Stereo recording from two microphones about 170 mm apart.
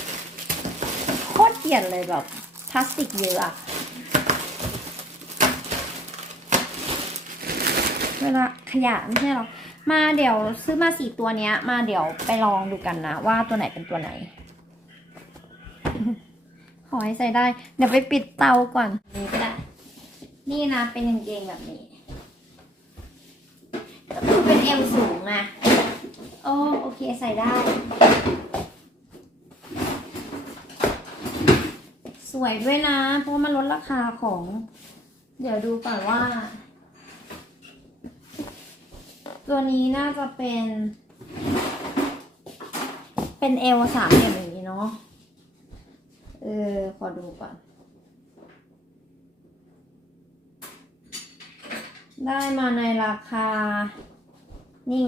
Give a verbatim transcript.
โคตรเกลียดเลยแบบพลาสติกเยอะอะเวลาขยะไม่ใช่หรอมาเดี๋ยวซื้อมาสี่ตัวเนี้ยมาเดี๋ยวไปลองดูกันนะว่าตัวไหนเป็นตัวไหนขอให้ใส่ได้เดี๋ยวไปปิดเตาก่อนนี่ก็ได้นี่นะเป็นกางเกงแบบนี้ก็คือเป็นเอวสูงอะโอ้โอเคใส่ได้สวยด้วยนะเพราะมันลดราคาของเดี๋ยวดูก่อนว่าตัวนี้น่าจะเป็นเป็นเอวสามเหลี่ยมอย่างนี้เนาะเออขอดูก่อนได้มาในราคานี่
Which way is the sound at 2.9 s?
20° right (ahead or behind).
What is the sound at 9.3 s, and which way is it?
A woman's voice, centre (ahead or behind).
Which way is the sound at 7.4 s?
65° right (ahead or behind).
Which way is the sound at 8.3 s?
15° right (ahead or behind).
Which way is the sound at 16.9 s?
10° left (ahead or behind).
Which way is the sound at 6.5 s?
45° right (ahead or behind).